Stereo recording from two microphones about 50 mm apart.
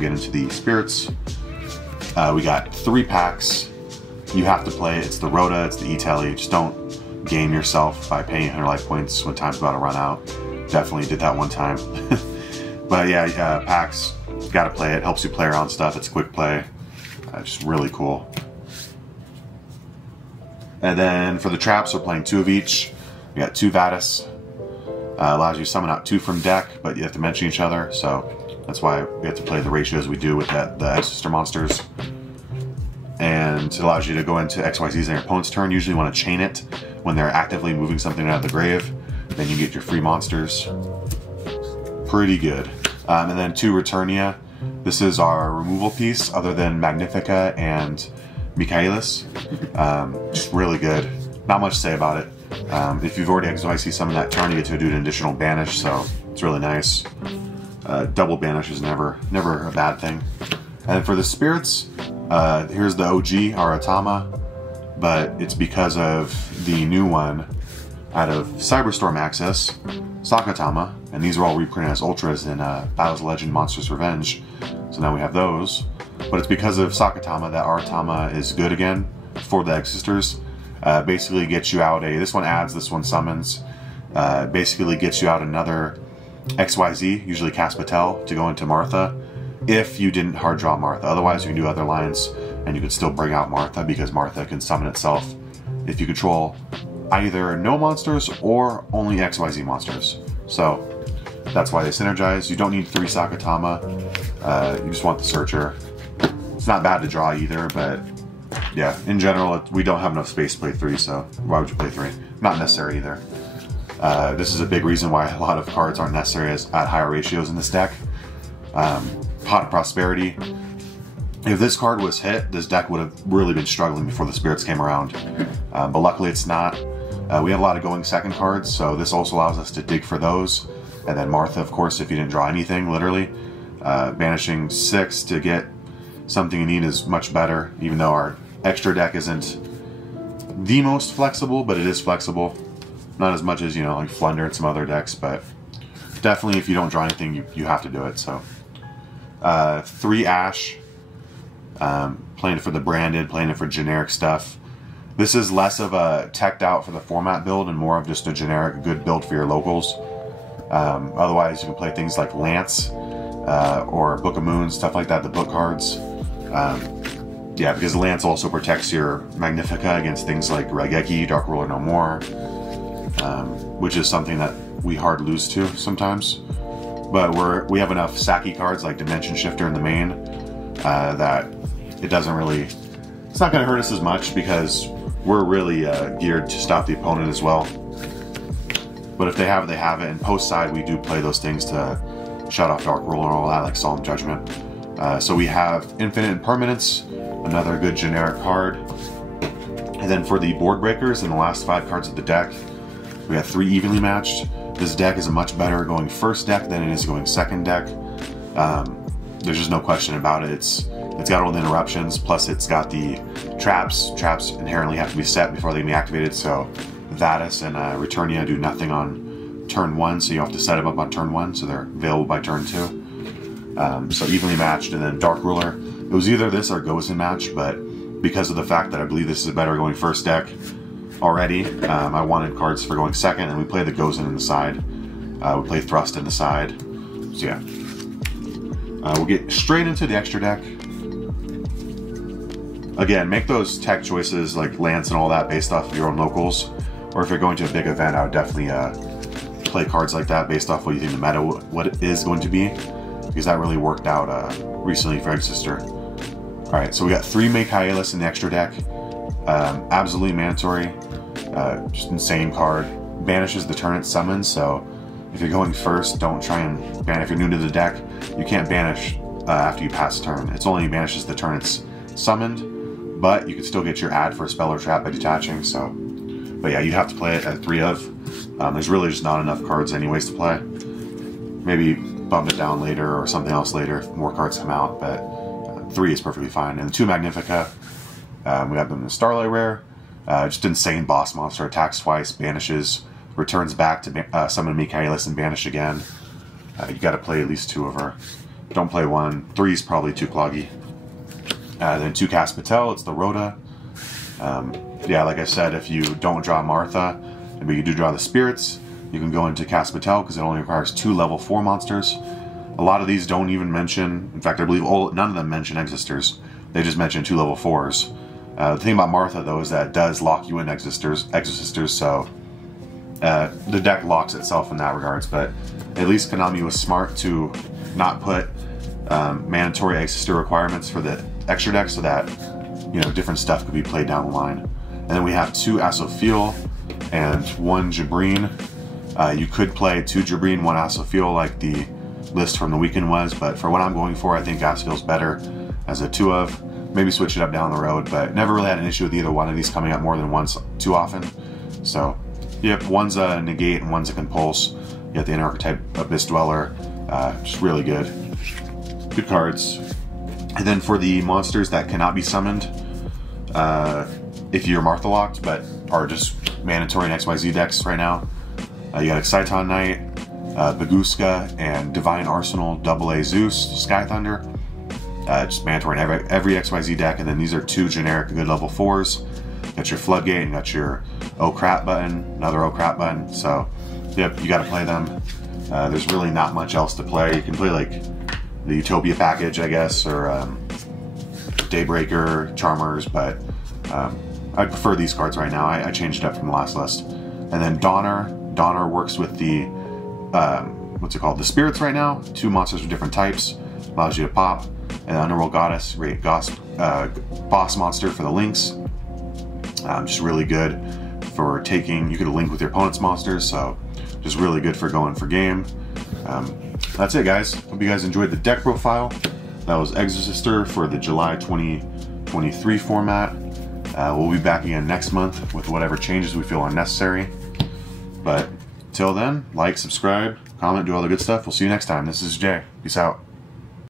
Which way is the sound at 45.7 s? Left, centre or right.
Left.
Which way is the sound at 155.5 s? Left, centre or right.
Centre.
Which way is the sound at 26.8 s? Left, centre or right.
Centre.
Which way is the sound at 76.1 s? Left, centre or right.
Centre.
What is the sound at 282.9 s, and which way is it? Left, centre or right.
Speech, centre.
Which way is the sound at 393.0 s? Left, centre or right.
Centre.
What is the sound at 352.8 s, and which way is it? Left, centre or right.
Speech, centre.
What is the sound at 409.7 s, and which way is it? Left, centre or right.
Speech, centre.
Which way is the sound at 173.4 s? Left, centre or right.
Centre.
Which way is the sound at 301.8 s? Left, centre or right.
Centre.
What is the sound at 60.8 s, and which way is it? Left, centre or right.
Speech, left.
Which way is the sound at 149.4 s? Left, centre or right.
Left.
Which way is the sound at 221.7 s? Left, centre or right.
Centre.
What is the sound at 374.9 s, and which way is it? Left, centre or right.
Music, centre.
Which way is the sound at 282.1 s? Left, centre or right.
Centre.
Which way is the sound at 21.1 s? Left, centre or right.
Centre.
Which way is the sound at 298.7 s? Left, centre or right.
Centre.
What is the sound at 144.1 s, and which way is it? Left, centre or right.
Speech, left.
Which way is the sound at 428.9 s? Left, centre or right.
Centre.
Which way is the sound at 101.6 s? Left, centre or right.
Centre.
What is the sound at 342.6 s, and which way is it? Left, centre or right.
Speech, centre.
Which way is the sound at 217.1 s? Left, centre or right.
Centre.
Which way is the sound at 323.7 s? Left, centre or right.
Centre.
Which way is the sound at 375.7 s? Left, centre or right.
Centre.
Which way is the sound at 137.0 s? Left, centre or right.
Centre.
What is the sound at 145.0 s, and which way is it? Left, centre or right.
Speech, centre.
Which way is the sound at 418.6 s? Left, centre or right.
Centre.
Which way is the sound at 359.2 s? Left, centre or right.
Centre.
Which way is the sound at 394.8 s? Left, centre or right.
Centre.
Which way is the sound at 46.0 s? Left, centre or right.
Centre.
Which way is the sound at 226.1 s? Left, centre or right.
Centre.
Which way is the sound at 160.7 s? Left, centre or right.
Centre.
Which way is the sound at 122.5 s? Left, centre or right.
Centre.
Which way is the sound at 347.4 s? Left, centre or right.
Centre.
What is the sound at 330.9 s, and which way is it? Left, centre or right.
Speech, centre.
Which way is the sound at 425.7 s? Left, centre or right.
Centre.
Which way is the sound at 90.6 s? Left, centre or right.
Centre.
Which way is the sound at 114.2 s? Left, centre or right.
Left.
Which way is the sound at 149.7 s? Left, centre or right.
Centre.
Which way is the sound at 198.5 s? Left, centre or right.
Left.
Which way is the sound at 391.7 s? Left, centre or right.
Centre.